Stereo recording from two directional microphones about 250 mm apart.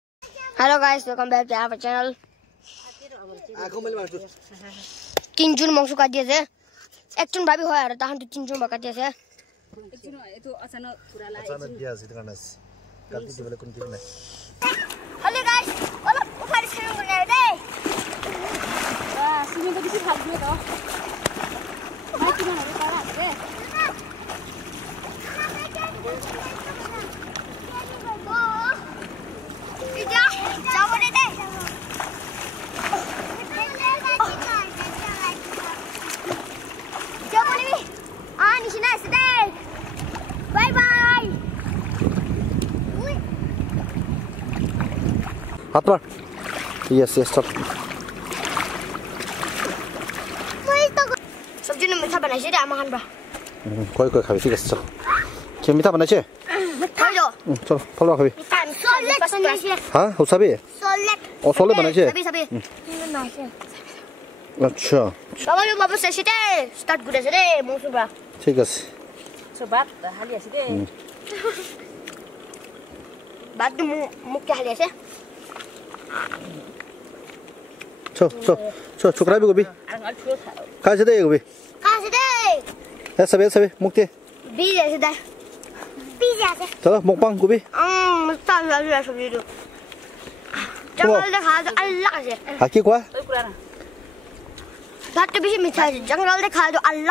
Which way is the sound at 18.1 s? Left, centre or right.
Centre.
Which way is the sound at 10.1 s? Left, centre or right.
Left.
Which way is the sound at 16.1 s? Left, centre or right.
Centre.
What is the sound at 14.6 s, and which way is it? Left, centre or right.
Speech, centre.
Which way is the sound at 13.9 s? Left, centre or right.
Centre.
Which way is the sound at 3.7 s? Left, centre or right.
Left.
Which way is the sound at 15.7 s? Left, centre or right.
Centre.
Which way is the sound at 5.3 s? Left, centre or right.
Centre.